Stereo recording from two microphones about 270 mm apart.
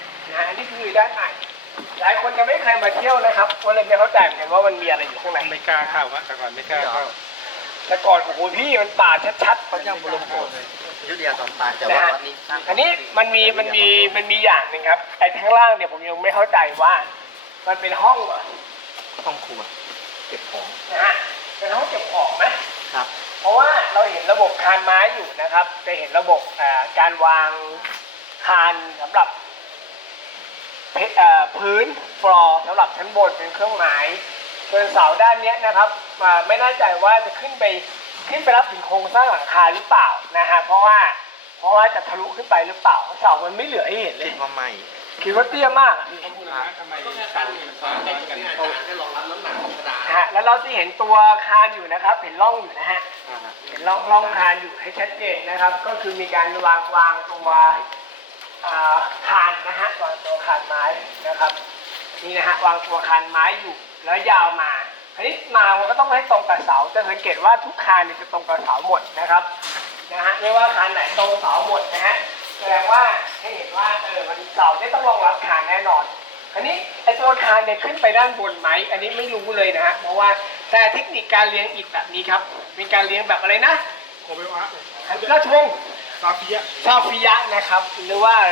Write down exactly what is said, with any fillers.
นะนี่คือด้านในหลายคนจะไม่เคยมาเที่ยวนะครับก็เลยไม่เข้าใจเหมือนกันว่ามันมีอะไรอยู่ข้างในไม่กล้าเข้าครับแต่ก่อนไม่กล้าเข้าแต่ก่อนโอ้โหพี่มันป่าชัดๆพระเจ้าบรมโกศยุทธยาตอนตายแต่ว่าวันนี้อันนี้มันมีมันมีมันมีอย่างหนึ่งครับไอ้ข้างล่างเนี่ยผมยังไม่เข้าใจว่ามันเป็นห้องเหรอห้องครัวเก็บของนะฮะเป็นห้องเก็บของไหมครับเพราะว่าเราเห็นระบบคานไม้อยู่นะครับจะเห็นระบบการวางคานสำหรับพื้นฟลอร์สำหรับชั้นบนเป็นเครื่องไม้ส่วนเสาด้านนี้นะครับไม่แน่ใจว่าจะขึ้นไปขึ้นไปรับถึงโครงสร้างหลังคาหรือเปล่านะฮะเพราะว่าเพราะว่าจะทะลุขึ้นไปหรือเปล่าเสามันไม่เหลือให้เห็นเลยคิดว่าไม่คิดว่าเตี้ยมากทำไมเสามันซ้อนกันให้รองรับน้ำหนักของกระดาษฮะแล้วเราจะเห็นตัวคานอยู่นะครับเห็นร่องอยู่นะฮะเห็นร่องร่องคานอยู่ให้ชัดเจนนะครับก็คือมีการวางวางตัวคานนะฮะวางตัวคานไม้นะครับนี่นะฮะวางตัวคานไม้อยู่แล้วยาวมาอันนี้มามันก็ต้องให้ตรงกับเสาจะสังเกตว่าทุกคานจะตรงกับเสาหมดนะครับนะฮะไม่ว่าคานไหนตรงเสาหมดนะฮะแสดงว่าให้เห็นว่าเออมันเสาได้ต้องรองรับคานแน่นอนอันนี้ไอ้ตัวคานเนี่ยขึ้นไปด้านบนไหมอันนี้ไม่รู้เลยนะฮะเพราะว่าแต่เทคนิคการเลี้ยงอิฐแบบนี้ครับเป็นการเลี้ยงแบบอะไรนะโอเบวะราชวงศ์ซาฟิยะซาฟิยะนะครับหรือว่า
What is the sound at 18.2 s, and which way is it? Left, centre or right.
A man's voice, right.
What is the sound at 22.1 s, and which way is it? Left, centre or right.
Speech, centre.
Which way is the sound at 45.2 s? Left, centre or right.
Centre.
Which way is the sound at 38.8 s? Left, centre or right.
Right.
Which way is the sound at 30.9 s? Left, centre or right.
Centre.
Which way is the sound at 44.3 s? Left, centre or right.
Centre.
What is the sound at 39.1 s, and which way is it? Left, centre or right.
Speech, centre.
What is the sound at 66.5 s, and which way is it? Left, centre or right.
Speech, centre.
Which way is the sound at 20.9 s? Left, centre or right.
Centre.